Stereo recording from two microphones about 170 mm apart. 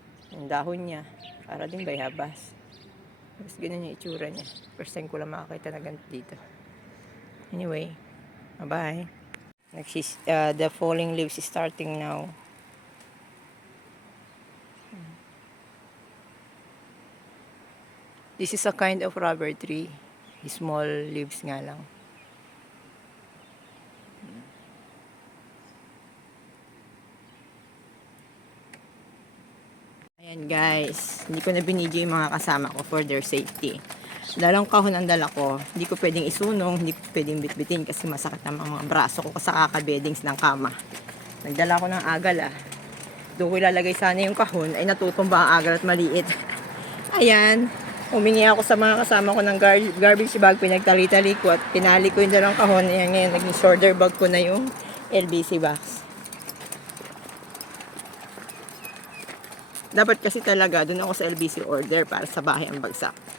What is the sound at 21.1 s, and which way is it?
Speech, centre (ahead or behind).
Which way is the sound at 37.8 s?
30° left (ahead or behind).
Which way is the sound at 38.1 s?
20° left (ahead or behind).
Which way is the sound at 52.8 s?
50° left (ahead or behind).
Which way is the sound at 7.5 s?
Centre (ahead or behind).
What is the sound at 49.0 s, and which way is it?
Speech, 30° left (ahead or behind).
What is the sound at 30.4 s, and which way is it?
Speech, 25° left (ahead or behind).